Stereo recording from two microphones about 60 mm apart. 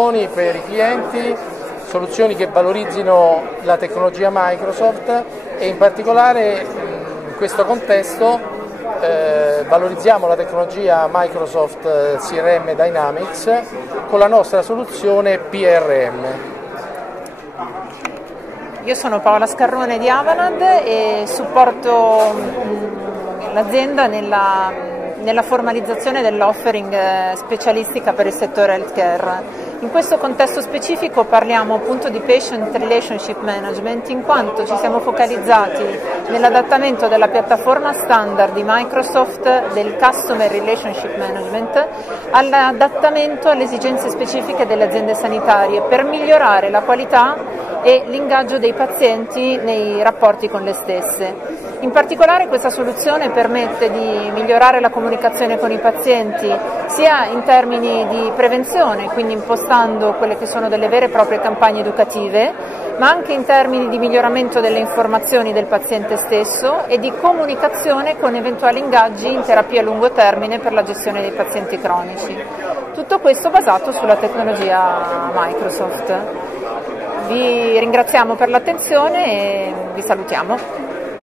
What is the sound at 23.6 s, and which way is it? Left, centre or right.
A woman's voice, centre.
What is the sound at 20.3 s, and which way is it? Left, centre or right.
A woman's voice, centre.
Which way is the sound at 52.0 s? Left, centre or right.
Centre.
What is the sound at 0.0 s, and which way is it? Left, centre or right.
A woman's voice, centre.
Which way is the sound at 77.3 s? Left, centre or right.
Right.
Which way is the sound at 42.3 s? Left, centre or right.
Centre.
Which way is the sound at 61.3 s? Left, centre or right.
Right.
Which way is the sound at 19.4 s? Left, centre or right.
Centre.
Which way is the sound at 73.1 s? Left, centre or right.
Right.